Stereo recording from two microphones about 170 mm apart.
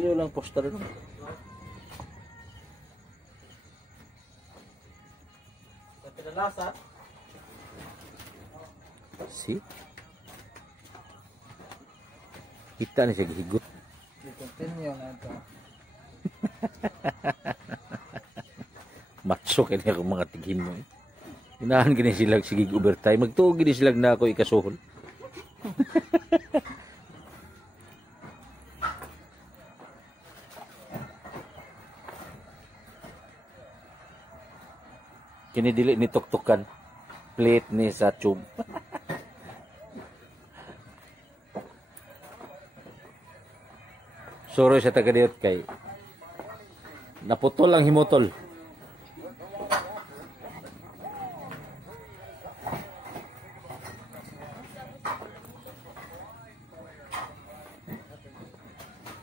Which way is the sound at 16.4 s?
10° right (ahead or behind).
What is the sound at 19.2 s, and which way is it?
Speech, 5° right (ahead or behind).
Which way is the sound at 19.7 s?
10° right (ahead or behind).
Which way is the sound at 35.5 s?
10° right (ahead or behind).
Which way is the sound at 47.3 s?
25° right (ahead or behind).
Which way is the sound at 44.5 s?
5° right (ahead or behind).